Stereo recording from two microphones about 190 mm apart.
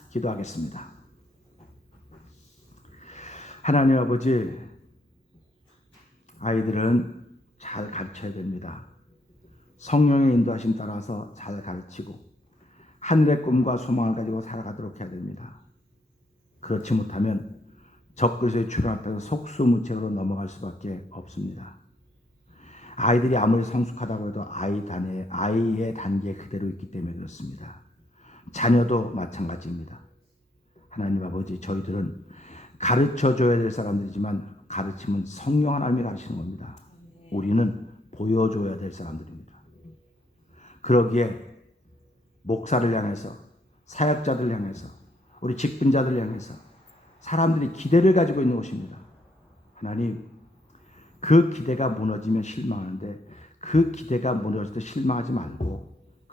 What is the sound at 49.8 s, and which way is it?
A man's voice, 35° left (ahead or behind).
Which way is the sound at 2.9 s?
35° left (ahead or behind).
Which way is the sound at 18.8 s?
35° left (ahead or behind).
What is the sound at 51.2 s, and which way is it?
A man's voice, 35° left (ahead or behind).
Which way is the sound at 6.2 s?
35° left (ahead or behind).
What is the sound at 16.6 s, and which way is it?
A man's voice, 40° left (ahead or behind).